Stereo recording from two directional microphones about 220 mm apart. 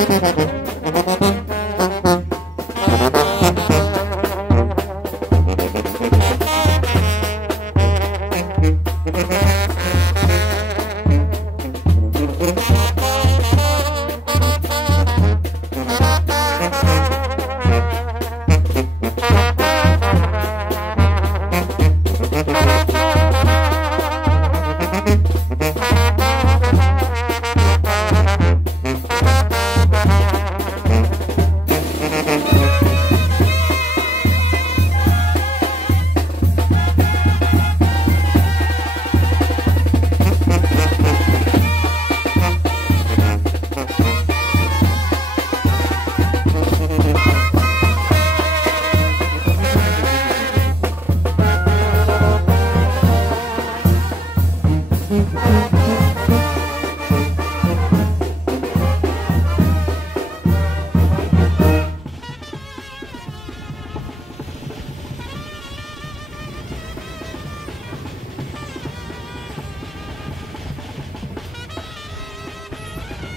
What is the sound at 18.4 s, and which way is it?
Music, 5° right (ahead or behind).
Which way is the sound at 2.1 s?
20° left (ahead or behind).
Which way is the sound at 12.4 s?
30° right (ahead or behind).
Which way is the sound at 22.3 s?
5° right (ahead or behind).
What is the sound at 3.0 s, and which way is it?
Music, 5° left (ahead or behind).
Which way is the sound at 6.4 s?
30° right (ahead or behind).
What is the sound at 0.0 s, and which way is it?
Brass instrument, 35° left (ahead or behind).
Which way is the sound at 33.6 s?
30° left (ahead or behind).